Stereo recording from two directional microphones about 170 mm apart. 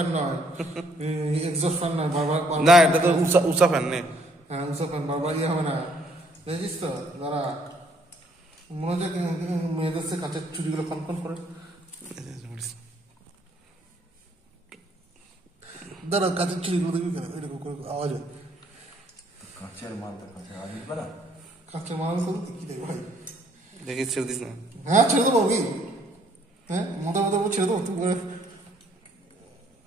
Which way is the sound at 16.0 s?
35° right (ahead or behind).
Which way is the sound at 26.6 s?
45° right (ahead or behind).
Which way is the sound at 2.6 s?
Centre (ahead or behind).